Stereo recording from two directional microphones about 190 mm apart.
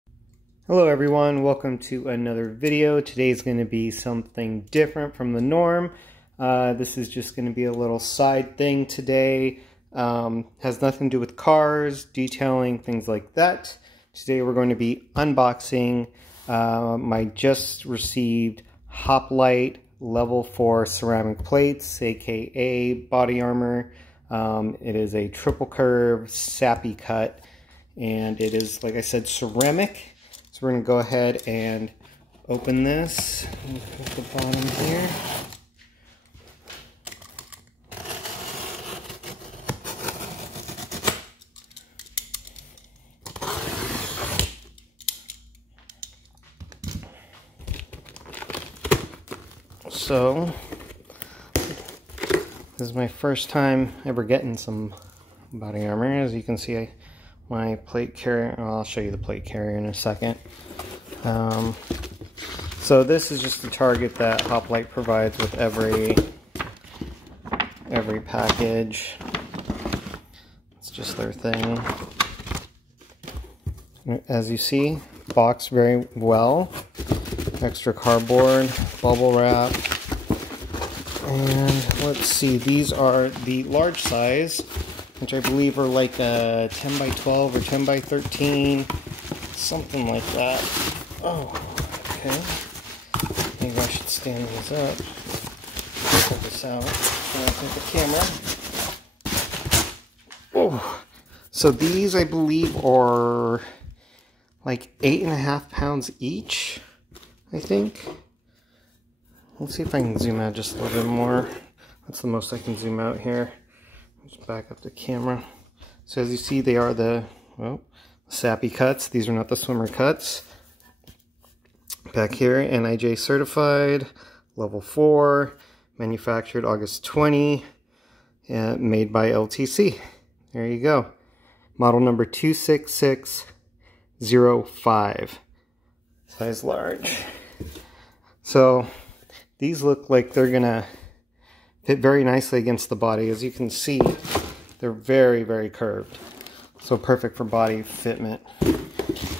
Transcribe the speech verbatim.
Hello everyone, welcome to another video. Today's going to be something different from the norm. Uh, this is just going to be a little side thing today. Um, has nothing to do with cars, detailing, things like that. Today we're going to be unboxing uh, my just received Hoplite Level four ceramic plates, aka body armor. Um, it is a triple curve sappy cut, and it is, like I said, ceramic. So we're going to go ahead and open this. Put the bottom here. So, this is my first time ever getting some body armor. As you can see, I my plate carrier, well, I'll show you the plate carrier in a second. Um, so this is just the target that Hoplite provides with every every package. It's just their thing. As you see, boxed very well. Extra cardboard, bubble wrap, and let's see, these are the large size, which I believe are like a ten by twelve or ten by thirteen, something like that. Oh, okay. Maybe I should stand these up. Pull this out. I'll take the camera. Oh, so these I believe are like eight and a half pounds each, I think. Let's see if I can zoom out just a little bit more. That's the most I can zoom out here. Just back up the camera. So as you see, they are the, well, sappy cuts. These are not the swimmer cuts. Back here, N I J certified, level four, manufactured August twentieth, uh, made by L T C. There you go. Model number two six six zero five. Size large. So these look like they're gonna fit very nicely against the body. As you can see, they're very, very curved. So perfect for body fitment.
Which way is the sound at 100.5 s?
10° left (ahead or behind).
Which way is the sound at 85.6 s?
20° left (ahead or behind).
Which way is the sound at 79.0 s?
25° left (ahead or behind).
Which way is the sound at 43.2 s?
5° left (ahead or behind).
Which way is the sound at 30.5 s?
15° left (ahead or behind).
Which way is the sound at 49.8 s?
Centre (ahead or behind).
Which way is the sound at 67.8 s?
5° right (ahead or behind).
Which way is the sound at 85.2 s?
20° left (ahead or behind).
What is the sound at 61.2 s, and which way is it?
Speech, 20° left (ahead or behind).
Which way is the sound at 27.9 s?
35° left (ahead or behind).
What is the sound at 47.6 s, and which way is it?
Crumpling, 10° left (ahead or behind).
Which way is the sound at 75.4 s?
20° left (ahead or behind).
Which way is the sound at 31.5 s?
45° left (ahead or behind).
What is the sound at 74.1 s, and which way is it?
Speech, 15° left (ahead or behind).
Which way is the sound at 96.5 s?
40° left (ahead or behind).